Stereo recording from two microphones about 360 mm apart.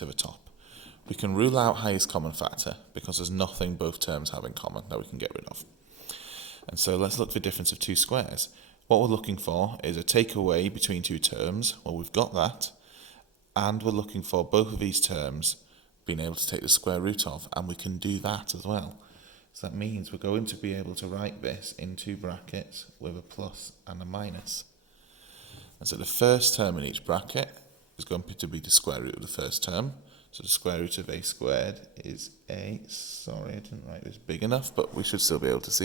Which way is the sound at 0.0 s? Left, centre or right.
Centre.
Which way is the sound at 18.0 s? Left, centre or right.
Centre.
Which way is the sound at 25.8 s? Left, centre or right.
Centre.